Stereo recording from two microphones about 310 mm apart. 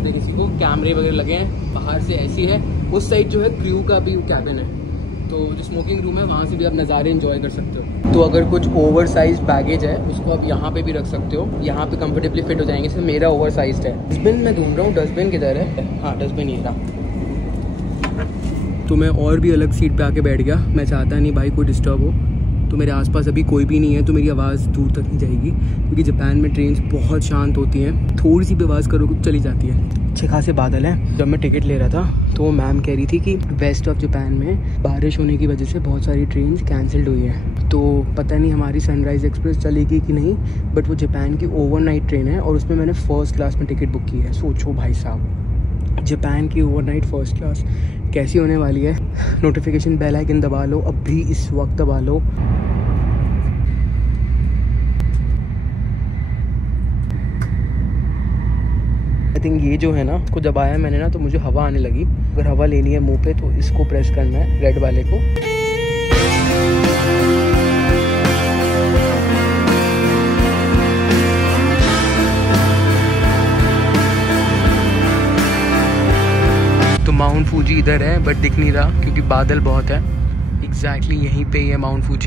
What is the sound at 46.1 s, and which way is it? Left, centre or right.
Speech, centre.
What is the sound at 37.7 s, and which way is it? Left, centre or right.
Speech, centre.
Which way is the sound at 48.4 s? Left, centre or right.
Left.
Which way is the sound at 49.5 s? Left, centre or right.
Centre.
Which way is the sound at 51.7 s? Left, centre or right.
Left.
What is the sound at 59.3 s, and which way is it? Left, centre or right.
Speech, centre.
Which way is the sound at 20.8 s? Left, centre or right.
Centre.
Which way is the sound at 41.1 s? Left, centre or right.
Centre.